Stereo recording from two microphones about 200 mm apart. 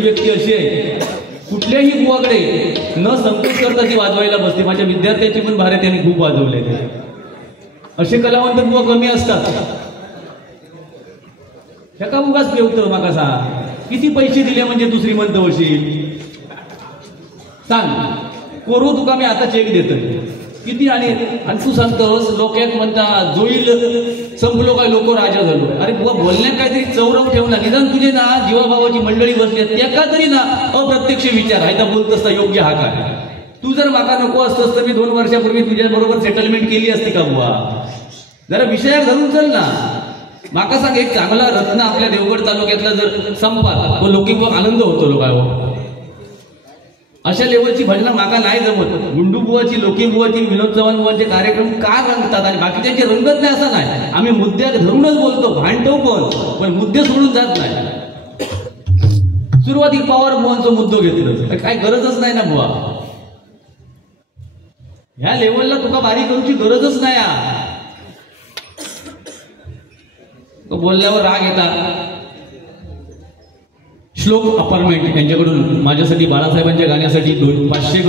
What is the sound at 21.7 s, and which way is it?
A man's voice, 55° right (ahead or behind).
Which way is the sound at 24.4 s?
55° right (ahead or behind).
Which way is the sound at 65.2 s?
55° right (ahead or behind).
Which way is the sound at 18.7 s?
55° right (ahead or behind).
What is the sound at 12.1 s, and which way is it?
A man's voice, 50° right (ahead or behind).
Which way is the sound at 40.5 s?
55° right (ahead or behind).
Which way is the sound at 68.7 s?
20° right (ahead or behind).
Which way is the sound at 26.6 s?
55° right (ahead or behind).